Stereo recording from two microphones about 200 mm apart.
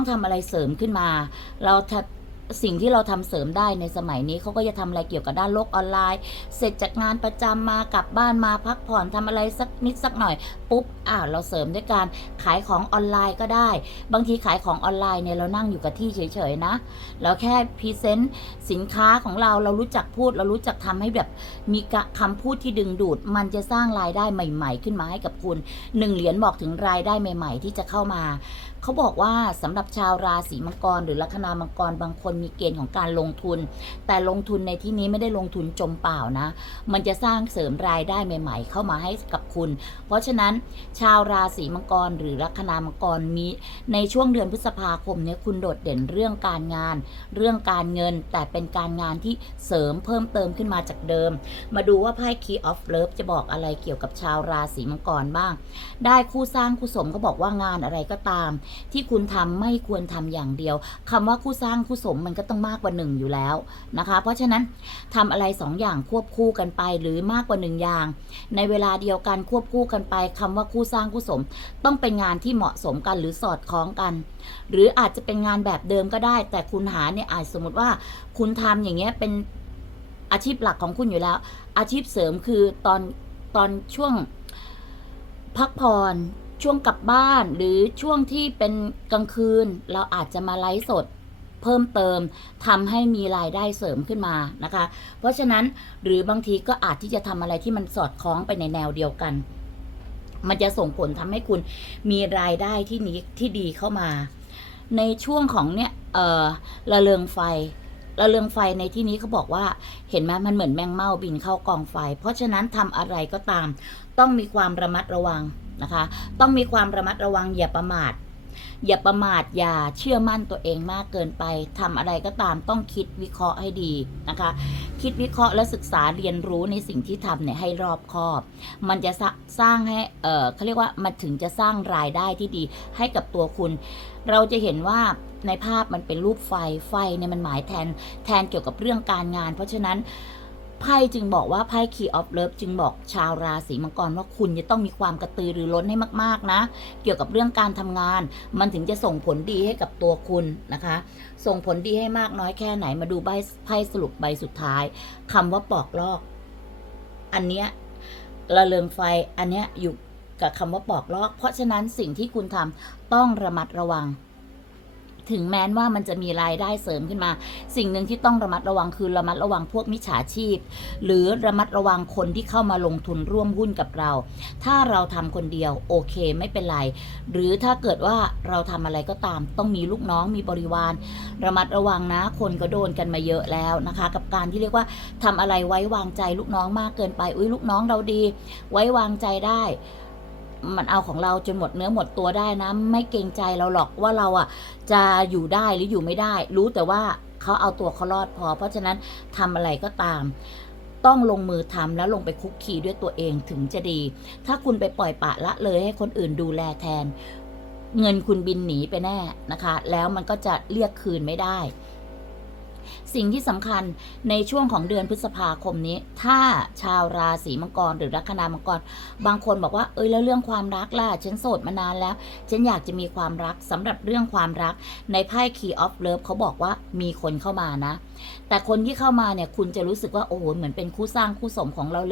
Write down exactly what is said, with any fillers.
ทำอะไรเสริมขึ้นมาเราสิ่งที่เราทำเสริมได้ในสมัยนี้เขาก็จะทำอะไรเกี่ยวกับด้านโลกออนไลน์เสร็จจากงานประจำมากลับบ้านมาพักผ่อนทำอะไรสักนิดสักหน่อยปุ๊บอ้าวเราเสริมด้วยการขายของออนไลน์ก็ได้บางทีขายของออนไลน์เนี่ยเรานั่งอยู่กับที่เฉยๆนะเราแค่พรีเซนต์สินค้าของเราเรารู้จักพูดเรารู้จักทำให้แบบมีคำพูดที่ดึงดูดมันจะสร้างรายได้ใหม่ๆขึ้นมาให้กับคุณหนึ่งเหรียญบอกถึงรายได้ใหม่ๆที่จะเข้ามาเขาบอกว่าสำหรับชาวราศีมังกรหรือลัคนามังกรบางคนมีเกณฑ์ของการลงทุนแต่ลงทุนในที่นี้ไม่ได้ลงทุนจมเปล่านะมันจะสร้างเสริมรายได้ใหม่ๆเข้ามาให้กับคุณเพราะฉะนั้นชาวราศีมังกรหรือลัคนามังกรมีในช่วงเดือนพฤษภาคมนี้คุณโดดเด่นเรื่องการงานเรื่องการเงินแต่เป็นการงานที่เสริมเพิ่มเติมขึ้นมาจากเดิมมาดูว่าไพ่ Key of Love จะบอกอะไรเกี่ยวกับชาวราศีมังกรบ้างได้คู่สร้างคู่สมก็บอกว่างานอะไรก็ตามที่คุณทำไม่ควรทำอย่างเดียวคำว่าคู่สร้างคู่สมมันก็ต้องมากกว่าหนึ่งอยู่แล้วนะคะเพราะฉะนั้นทำอะไรสองอย่างควบคู่กันไปหรือมากกว่าหนึ่งอย่างในเวลาเดียวกันควบคู่กันไปคำว่าคู่สร้างคู่สมต้องเป็นงานที่เหมาะสมกันหรือสอดคล้องกันหรืออาจจะเป็นงานแบบเดิมก็ได้แต่คุณหาเนี่ยอาจสมมติว่าคุณทำอย่างเงี้ยเป็นอาชีพหลักของคุณอยู่แล้วอาชีพเสริมคือตอนตอนช่วงพักผ่อนช่วงกลับบ้านหรือช่วงที่เป็นกลางคืนเราอาจจะมาไลฟ์สดเพิ่มเติมทำให้มีรายได้เสริมขึ้นมานะคะเพราะฉะนั้นหรือบางทีก็อาจที่จะทำอะไรที่มันสอดคล้องไปในแนวเดียวกันมันจะส่งผลทำให้คุณมีรายได้ที่นี้ที่ดีเข้ามาในช่วงของเนี่ยเอ่อระเริงไฟระเริงไฟในที่นี้เขาบอกว่าเห็นไหมมันเหมือนแมงเม่าบินเข้ากองไฟเพราะฉะนั้นทำอะไรก็ตามต้องมีความระมัดระวังนะคะต้องมีความระมัดระวังอย่าประมาทอย่าประมาทอย่าเชื่อมั่นตัวเองมากเกินไปทำอะไรก็ตามต้องคิดวิเคราะห์ให้ดีนะคะคิดวิเคราะห์และศึกษาเรียนรู้ในสิ่งที่ทำเนี่ยให้รอบคอบมันจะสร้างให้เออเขาเรียกว่ามันถึงจะสร้างรายได้ที่ดีให้กับตัวคุณเราจะเห็นว่าในภาพมันเป็นรูปไฟไฟเนี่ยมันหมายแทนแทนเกี่ยวกับเรื่องการงานเพราะฉะนั้นไพ่จึงบอกว่าไพ่ Key of Love จึงบอกชาวราศีมังกรว่าคุณจะต้องมีความกระตือรือร้นให้มากๆนะเกี่ยวกับเรื่องการทำงานมันถึงจะส่งผลดีให้กับตัวคุณนะคะส่งผลดีให้มากน้อยแค่ไหนมาดูใบไพ่สรุปใบสุดท้ายคำว่าปอกลอกอันเนี้ยระเริงไฟอันเนี้ยอยู่กับคำว่าปอกลอกเพราะฉะนั้นสิ่งที่คุณทำต้องระมัดระวังถึงแม้ว่ามันจะมีรายได้เสริมขึ้นมาสิ่งหนึ่งที่ต้องระมัดระวังคือระมัดระวังพวกมิจฉาชีพหรือระมัดระวังคนที่เข้ามาลงทุนร่วมหุ้นกับเราถ้าเราทำคนเดียวโอเคไม่เป็นไรหรือถ้าเกิดว่าเราทำอะไรก็ตามต้องมีลูกน้องมีบริวารระมัดระวังนะคนก็โดนกันมาเยอะแล้วนะคะกับการที่เรียกว่าทำอะไรไว้วางใจลูกน้องมากเกินไปอุ้ยลูกน้องเราดีไว้วางใจได้มันเอาของเราจนหมดเนื้อหมดตัวได้นะไม่เกรงใจเราหรอกว่าเราอ่ะจะอยู่ได้หรืออยู่ไม่ได้รู้แต่ว่าเขาเอาตัวเขารอดพอเพราะฉะนั้นทำอะไรก็ตามต้องลงมือทำแล้วลงไปคุกคีด้วยตัวเองถึงจะดีถ้าคุณไปปล่อยปละละเลยให้คนอื่นดูแลแทนเงินคุณบินหนีไปแน่นะคะแล้วมันก็จะเรียกคืนไม่ได้สิ่งที่สำคัญในช่วงของเดือนพฤษภาคมนี้ถ้าชาวราศีมังกรหรือลัคนามังกรบางคนบอกว่าเอ้ยแล้วเรื่องความรักล่ะฉันโสดมานานแล้วฉันอยากจะมีความรักสำหรับเรื่องความรักในไพ่ Key of Love เขาบอกว่ามีคนเข้ามานะแต่คนที่เข้ามาเนี่ยคุณจะรู้สึกว่าโอ้โหเหมือนเป็นคู่สร้างคู่สมของเรา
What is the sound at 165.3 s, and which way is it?
A woman's voice, 25° left (ahead or behind).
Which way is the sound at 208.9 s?
20° left (ahead or behind).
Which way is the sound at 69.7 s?
30° left (ahead or behind).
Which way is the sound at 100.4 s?
30° left (ahead or behind).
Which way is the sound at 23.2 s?
20° left (ahead or behind).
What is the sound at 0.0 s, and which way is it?
A woman's voice, 30° left (ahead or behind).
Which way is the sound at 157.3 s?
35° left (ahead or behind).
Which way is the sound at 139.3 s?
25° left (ahead or behind).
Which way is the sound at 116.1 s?
25° left (ahead or behind).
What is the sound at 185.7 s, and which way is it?
Speech, 30° left (ahead or behind).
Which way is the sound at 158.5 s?
25° left (ahead or behind).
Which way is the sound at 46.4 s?
20° left (ahead or behind).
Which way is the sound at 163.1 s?
25° left (ahead or behind).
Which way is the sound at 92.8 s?
25° left (ahead or behind).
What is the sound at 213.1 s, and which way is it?
A woman's voice, 25° left (ahead or behind).